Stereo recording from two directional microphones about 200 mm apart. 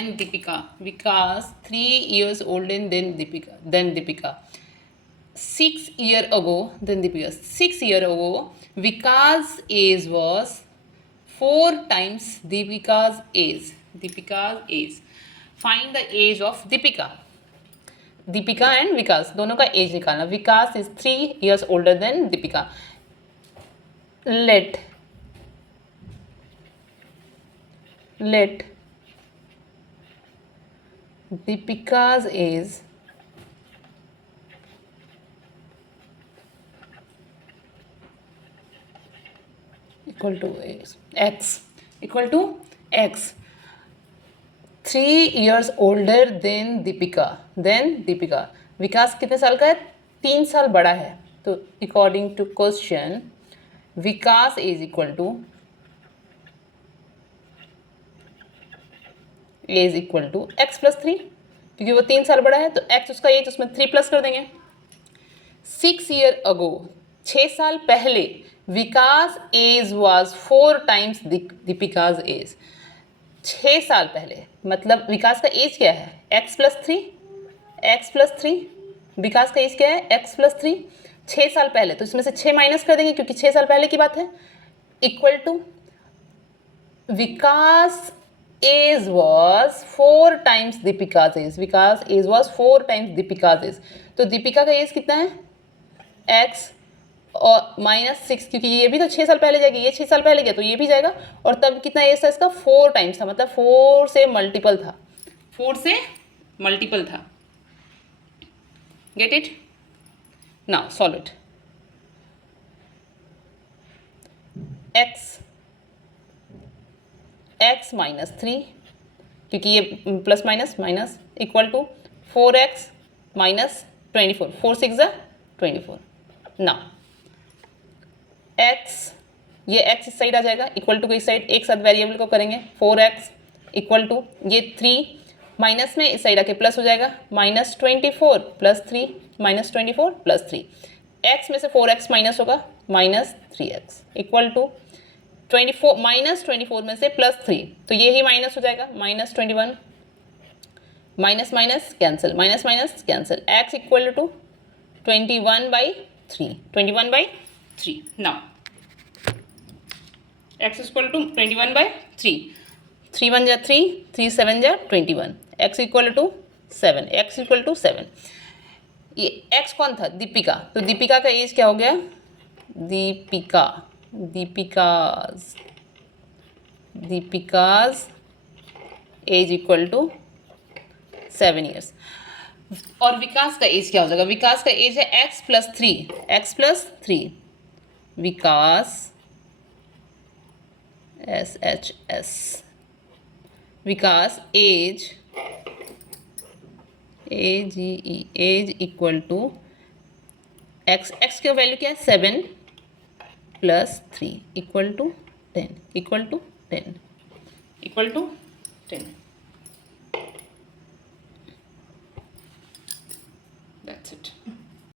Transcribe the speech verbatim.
and Deepika. Vikas, three years older than Deepika. Than Deepika. Six year ago, than Deepika. Six year ago, Vikas' age was four times Deepika's age. Deepika's age. Find the age of Deepika. Deepika and Vikas दोनों का age निकालना. Vikas is three years older than Deepika. Let let Deepika's age equal to x equal to x. Three years older than Deepika. Then Deepika. विकास कितने साल का है? तीन साल बड़ा है. तो according to question, Vikas is equal to is equal to x plus three, क्योंकि वो तीन साल बड़ा है तो x उसका एज उसमें थ्री प्लस कर देंगे. सिक्स ईयर अगो, छः साल पहले, विकास as was four times Deepika's as. छः साल पहले मतलब विकास का एज क्या है? x plus three. X plus three. विकास का एज क्या है? x plus three. छः साल पहले तो इसमें से छः माइनस कर देंगे क्योंकि छः साल पहले की बात है. Equal to Vikas as was four times Deepika's as. Vikas as was four times Deepika's as. तो दीपिका का एज कितना है? x और माइनस सिक्स, क्योंकि ये भी तो छः साल पहले जाएगी, ये छः साल पहले गया तो ये भी जाएगा. और तब कितना एज था इसका? फोर टाइम्स था, मतलब फोर से मल्टीपल था. फोर से मल्टीपल था. Get it? Now solve it. X x minus three, क्योंकि ये plus minus minus, equal to four x minus twenty four. Four six ज़ा ट्वेंटी फोर. नाउ x, ये x इस साइड आ जाएगा, इक्वल टू को इस साइड एक साथ वेरिएबल को करेंगे. फोर एक्स इक्वल टू ये थ्री माइनस में इस साइड आके प्लस हो जाएगा. Minus twenty four plus three minus twenty four plus three. X में से फोर एक्स माइनस होगा, minus three x equal to twenty four minus twenty four में से प्लस थ्री, तो ये ही माइनस हो जाएगा. Minus twenty one minus minus cancel, minus minus cancel. X equal to twenty one by three. Twenty one by three. Now x equal to twenty one by three. Three one जा three, three seven जा twenty one. x equal to seven. x equal to seven. ये x कौन था? दीपिका. तो दीपिका का as क्या हो गया? Deepika Deepika's Deepika's as equal to seven years. और विकास का एज क्या हो जाएगा? विकास का एज है x plus three. X plus three. Vikas S H S. Vikas as a ji E as equal to x. X की वैल्यू क्या है? Seven plus three equal to ten. Equal to ten. Equal to ten. That's it.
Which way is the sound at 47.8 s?
55° left (ahead or behind).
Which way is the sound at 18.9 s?
60° left (ahead or behind).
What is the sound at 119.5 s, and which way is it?
A woman's voice, 55° left (ahead or behind).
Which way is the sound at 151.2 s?
60° left (ahead or behind).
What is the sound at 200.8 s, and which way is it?
Speech, 60° left (ahead or behind).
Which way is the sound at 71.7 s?
60° left (ahead or behind).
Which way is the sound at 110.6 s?
60° left (ahead or behind).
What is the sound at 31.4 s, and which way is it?
A woman's voice, 55° left (ahead or behind).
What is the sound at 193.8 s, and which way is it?
Speech, 55° left (ahead or behind).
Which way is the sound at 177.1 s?
60° left (ahead or behind).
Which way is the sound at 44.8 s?
60° left (ahead or behind).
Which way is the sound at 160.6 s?
30° left (ahead or behind).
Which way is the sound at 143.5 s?
55° left (ahead or behind).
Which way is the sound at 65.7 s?
60° left (ahead or behind).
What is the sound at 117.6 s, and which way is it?
A woman's voice, 55° left (ahead or behind).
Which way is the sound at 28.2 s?
55° left (ahead or behind).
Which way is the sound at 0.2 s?
45° left (ahead or behind).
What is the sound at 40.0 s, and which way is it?
A woman's voice, 55° left (ahead or behind).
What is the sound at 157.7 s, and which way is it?
A woman's voice, 45° left (ahead or behind).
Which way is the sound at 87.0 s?
60° left (ahead or behind).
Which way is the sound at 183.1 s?
40° left (ahead or behind).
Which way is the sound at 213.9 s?
25° left (ahead or behind).